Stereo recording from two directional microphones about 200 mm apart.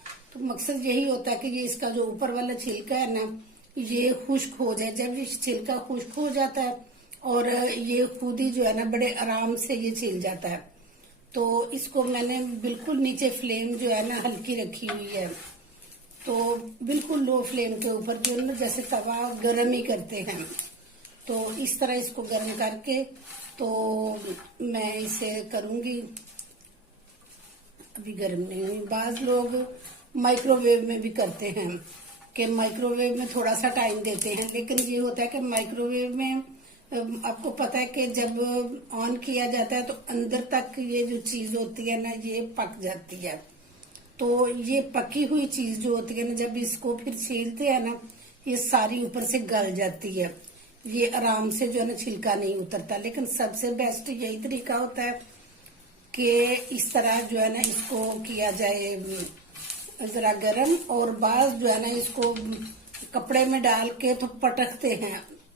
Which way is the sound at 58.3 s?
50° right (ahead or behind).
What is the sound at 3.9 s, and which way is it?
A woman's voice, 45° right (ahead or behind).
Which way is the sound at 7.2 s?
45° right (ahead or behind).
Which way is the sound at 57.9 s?
30° right (ahead or behind).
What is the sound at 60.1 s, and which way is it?
A woman's voice, 50° right (ahead or behind).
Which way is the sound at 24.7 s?
45° right (ahead or behind).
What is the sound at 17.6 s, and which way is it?
A woman's voice, 50° right (ahead or behind).